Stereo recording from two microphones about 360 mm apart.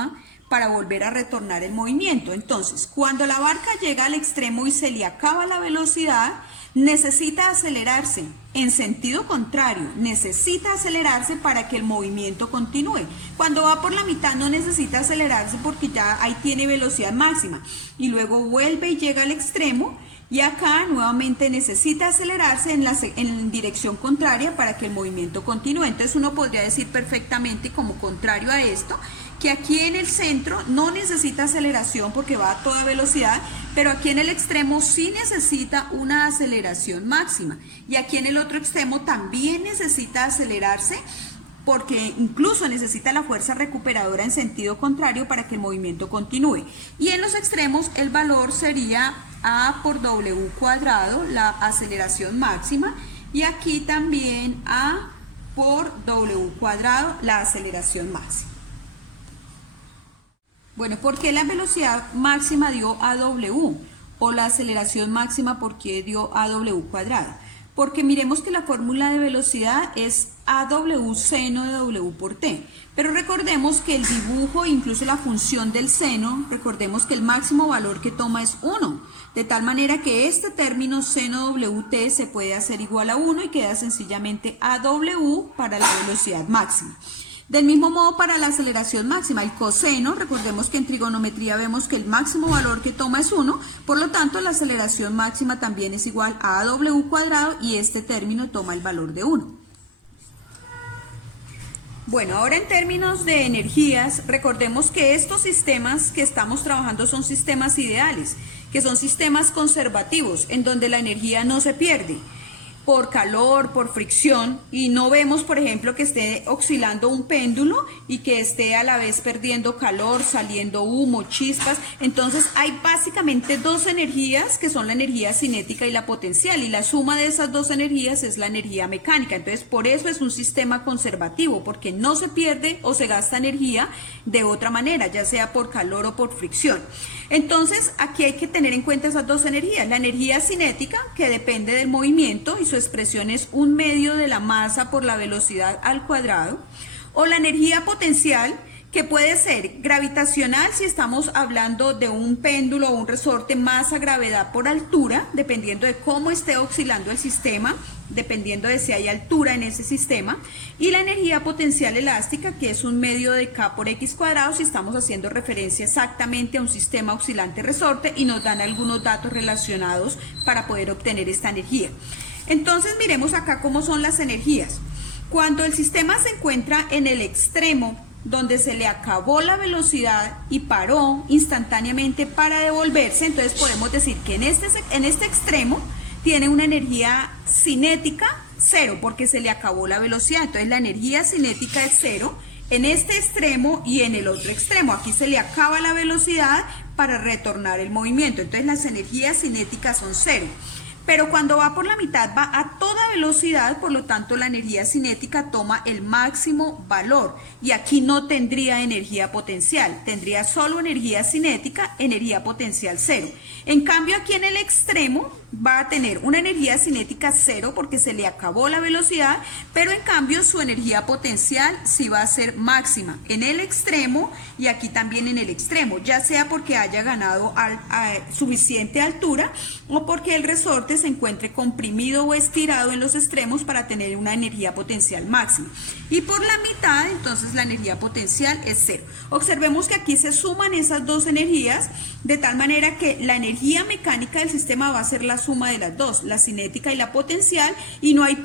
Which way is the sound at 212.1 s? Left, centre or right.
Left.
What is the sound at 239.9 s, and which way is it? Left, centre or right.
A woman's voice, centre.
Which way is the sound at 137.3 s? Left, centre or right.
Centre.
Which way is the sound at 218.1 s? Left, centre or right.
Left.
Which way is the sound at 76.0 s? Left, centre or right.
Right.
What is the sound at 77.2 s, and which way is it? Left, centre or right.
A woman's voice, centre.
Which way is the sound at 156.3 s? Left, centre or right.
Centre.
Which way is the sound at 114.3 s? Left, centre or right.
Centre.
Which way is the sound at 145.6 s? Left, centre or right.
Left.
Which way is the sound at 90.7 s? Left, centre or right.
Centre.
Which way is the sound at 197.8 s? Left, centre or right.
Left.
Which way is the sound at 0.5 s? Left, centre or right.
Right.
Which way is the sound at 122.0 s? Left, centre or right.
Centre.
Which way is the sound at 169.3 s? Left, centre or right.
Left.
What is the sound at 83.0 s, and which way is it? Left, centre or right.
A woman's voice, centre.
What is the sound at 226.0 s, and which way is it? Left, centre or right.
A woman's voice, left.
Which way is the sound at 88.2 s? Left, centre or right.
Centre.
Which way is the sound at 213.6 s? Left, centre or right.
Centre.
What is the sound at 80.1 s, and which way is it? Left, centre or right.
A woman's voice, right.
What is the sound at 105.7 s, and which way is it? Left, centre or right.
A woman's voice, left.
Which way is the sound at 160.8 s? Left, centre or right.
Centre.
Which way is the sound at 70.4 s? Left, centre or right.
Centre.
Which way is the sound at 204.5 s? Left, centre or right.
Left.